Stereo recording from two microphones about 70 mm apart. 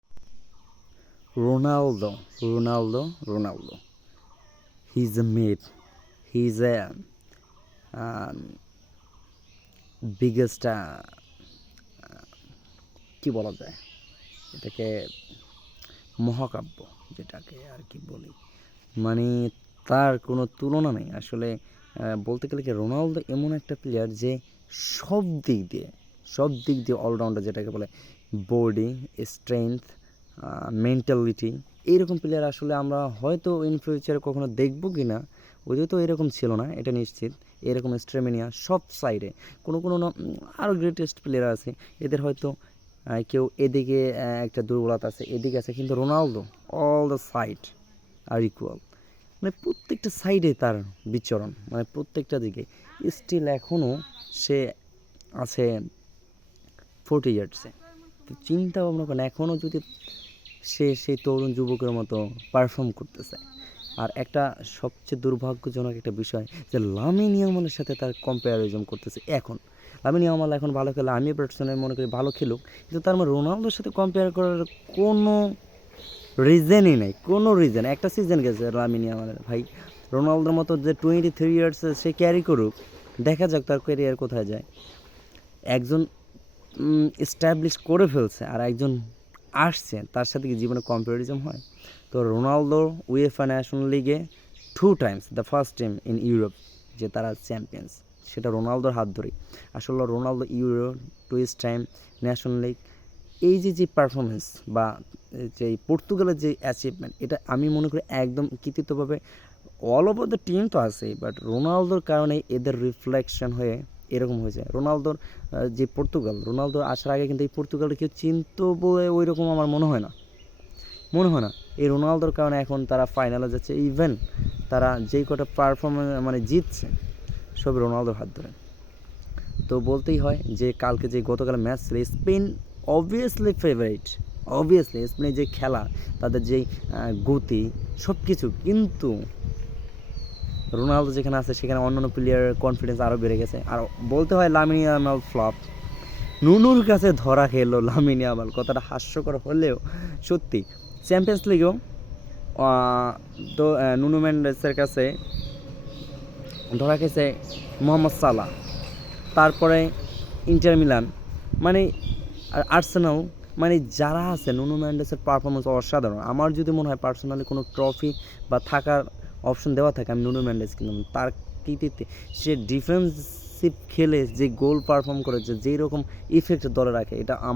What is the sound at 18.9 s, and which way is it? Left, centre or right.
Speech, left.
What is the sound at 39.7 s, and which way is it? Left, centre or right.
Speech, left.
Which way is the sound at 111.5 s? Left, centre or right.
Left.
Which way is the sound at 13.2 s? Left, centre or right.
Left.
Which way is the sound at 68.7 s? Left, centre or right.
Left.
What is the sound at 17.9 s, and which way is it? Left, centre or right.
Speech, left.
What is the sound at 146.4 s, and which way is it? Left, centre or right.
Speech, left.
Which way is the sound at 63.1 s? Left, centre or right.
Left.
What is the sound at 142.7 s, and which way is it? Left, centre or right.
Speech, left.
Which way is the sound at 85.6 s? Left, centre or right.
Left.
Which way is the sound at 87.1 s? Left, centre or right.
Left.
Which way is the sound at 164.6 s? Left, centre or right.
Left.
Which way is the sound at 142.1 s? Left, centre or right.
Left.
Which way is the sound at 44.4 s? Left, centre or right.
Left.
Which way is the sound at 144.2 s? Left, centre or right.
Left.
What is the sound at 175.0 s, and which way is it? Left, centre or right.
Speech, left.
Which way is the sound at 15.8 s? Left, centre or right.
Left.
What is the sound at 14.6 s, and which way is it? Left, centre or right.
Speech, left.